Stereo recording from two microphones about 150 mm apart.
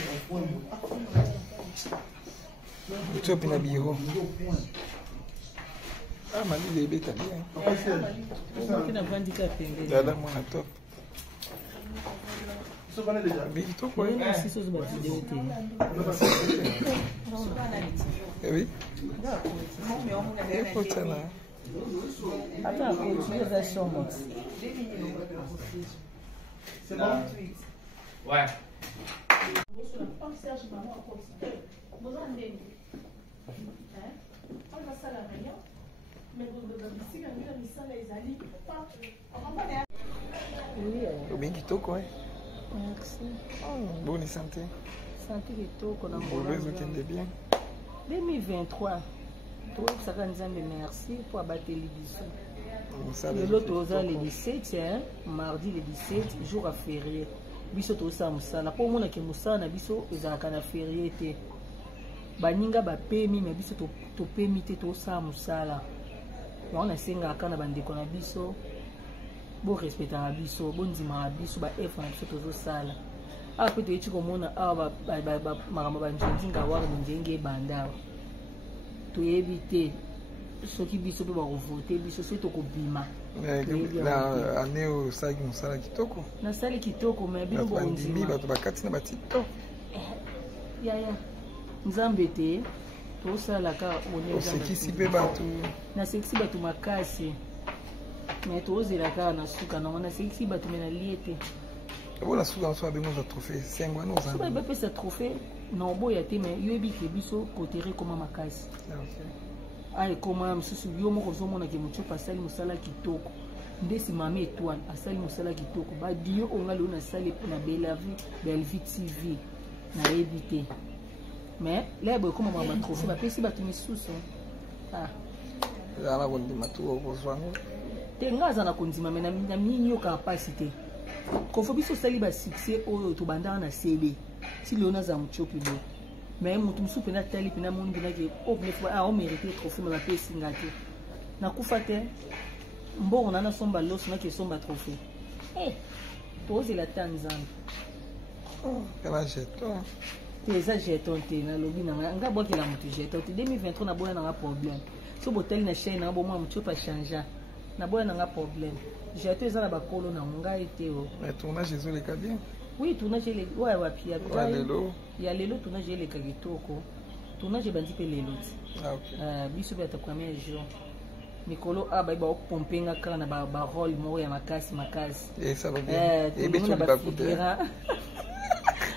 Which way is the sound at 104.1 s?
15° left (ahead or behind).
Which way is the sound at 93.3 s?
15° right (ahead or behind).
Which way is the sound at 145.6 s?
10° right (ahead or behind).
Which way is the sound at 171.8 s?
10° right (ahead or behind).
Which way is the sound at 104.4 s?
10° right (ahead or behind).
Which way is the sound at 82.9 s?
5° right (ahead or behind).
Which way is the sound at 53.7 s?
10° right (ahead or behind).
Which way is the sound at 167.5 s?
10° right (ahead or behind).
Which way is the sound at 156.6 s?
10° right (ahead or behind).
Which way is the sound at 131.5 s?
20° right (ahead or behind).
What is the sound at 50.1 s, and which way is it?
Speech, 15° right (ahead or behind).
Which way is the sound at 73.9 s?
10° right (ahead or behind).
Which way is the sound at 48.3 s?
10° right (ahead or behind).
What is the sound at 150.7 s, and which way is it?
Speech, 20° right (ahead or behind).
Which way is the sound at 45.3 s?
15° right (ahead or behind).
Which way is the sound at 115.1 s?
15° right (ahead or behind).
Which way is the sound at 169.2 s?
10° right (ahead or behind).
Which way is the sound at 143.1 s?
15° right (ahead or behind).